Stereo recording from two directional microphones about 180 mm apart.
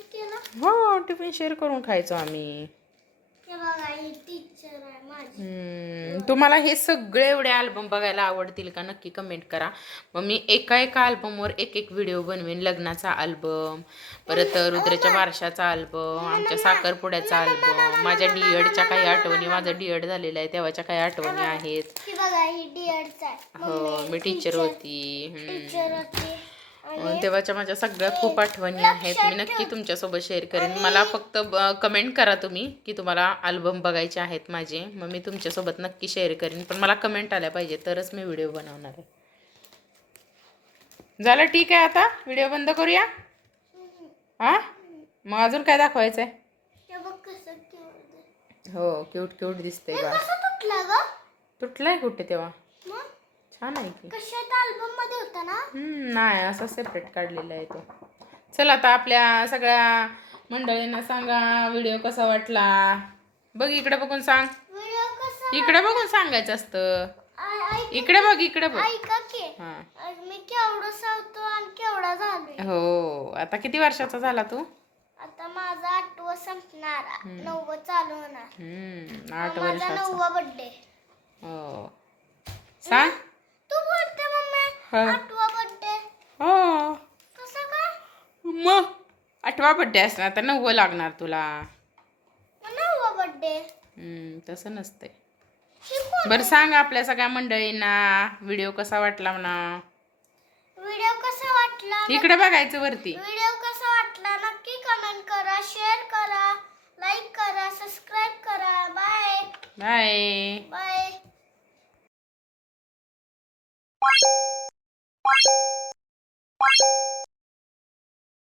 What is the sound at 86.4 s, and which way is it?
Babbling, 5° left (ahead or behind).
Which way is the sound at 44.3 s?
5° right (ahead or behind).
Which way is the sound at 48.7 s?
15° right (ahead or behind).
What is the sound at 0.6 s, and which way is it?
Speech, 15° left (ahead or behind).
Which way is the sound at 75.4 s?
Centre (ahead or behind).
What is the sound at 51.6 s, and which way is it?
Speech, 10° right (ahead or behind).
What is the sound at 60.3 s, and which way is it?
Speech, 30° right (ahead or behind).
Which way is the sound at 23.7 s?
Centre (ahead or behind).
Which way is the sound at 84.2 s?
15° left (ahead or behind).